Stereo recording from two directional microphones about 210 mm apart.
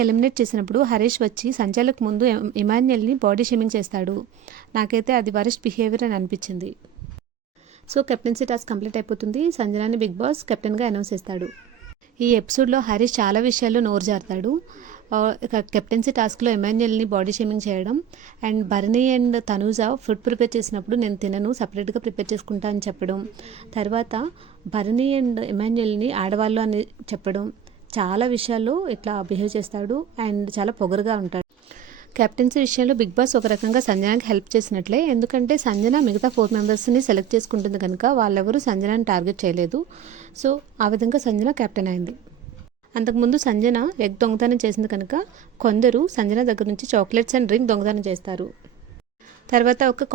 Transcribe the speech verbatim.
Eliminate చేసినప్పుడు హరీష్ వచ్చి సంజయ్లకు ముందు ఇమాన్యుయల్ని బాడీ షేమింగ్ చేస్తాడు. నాకైతే అది వరస్ట్ బిహేవియర్ అని అనిపించింది. సో కెప్టెన్సీ టాస్క్ కంప్లీట్ అయిపోతుంది. సంజనాని బిగ్ బాస్ కెప్టెన్గా అనౌన్స్ చేస్తాడు. ఈ ఎపిసోడ్లో హరీష్ చాలా విషయాల్లో నోరు జారుతాడు. కెప్టెన్సీ టాస్క్లో ఇమాన్యుయల్ని బాడీ షేమింగ్ చేయడం and Bharani and Tanuja food prepare చేసినప్పుడు నేను తినను, సపరేట్గా ప్రిపేర్ చేసుకుంటా అని చెప్పడం, తర్వాత భరణి అండ్ ఇమాన్యుయల్ని ఆడవాళ్ళు అని చెప్పడం, చాలా విషయాల్లో ఇట్లా బిహేవ్ చేస్తాడు అండ్ చాలా పొగరుగా ఉంటాడు. కెప్టెన్సీ విషయంలో బిగ్ బాస్ ఒక రకంగా సంజనాకి హెల్ప్ చేసినట్లే. ఎందుకంటే సంజన మిగతా ఫోర్ మెంబర్స్ని సెలెక్ట్ చేసుకుంటుంది కనుక వాళ్ళెవరూ సంజనాని టార్గెట్ చేయలేదు. సో ఆ విధంగా సంజన కెప్టెన్ అయింది. అంతకుముందు సంజన ఎగ్ దొంగతనం చేసింది కనుక కొందరు సంజన దగ్గర నుంచి చాక్లెట్స్ అండ్ డ్రింక్ దొంగతనం చేస్తారు. తర్వాత ఒక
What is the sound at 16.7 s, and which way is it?
A woman's voice, 35° right (ahead or behind).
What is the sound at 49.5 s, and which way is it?
Speech, 40° right (ahead or behind).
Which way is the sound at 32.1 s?
40° right (ahead or behind).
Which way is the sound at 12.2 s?
40° right (ahead or behind).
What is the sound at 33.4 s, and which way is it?
Speech, 40° right (ahead or behind).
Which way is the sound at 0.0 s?
45° right (ahead or behind).